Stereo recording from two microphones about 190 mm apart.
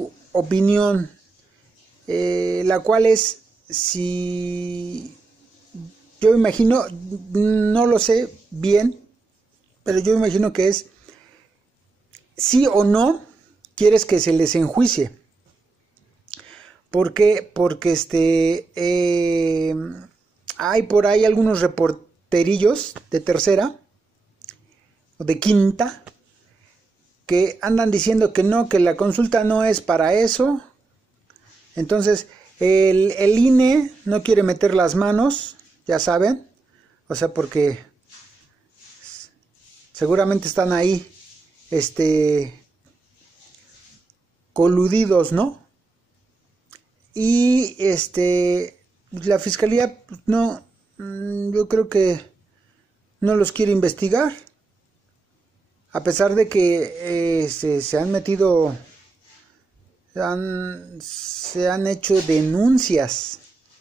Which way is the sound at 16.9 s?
5° left (ahead or behind).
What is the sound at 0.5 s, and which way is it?
Speech, 5° left (ahead or behind).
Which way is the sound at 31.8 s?
5° left (ahead or behind).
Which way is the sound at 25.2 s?
5° left (ahead or behind).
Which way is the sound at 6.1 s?
5° left (ahead or behind).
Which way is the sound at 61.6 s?
5° left (ahead or behind).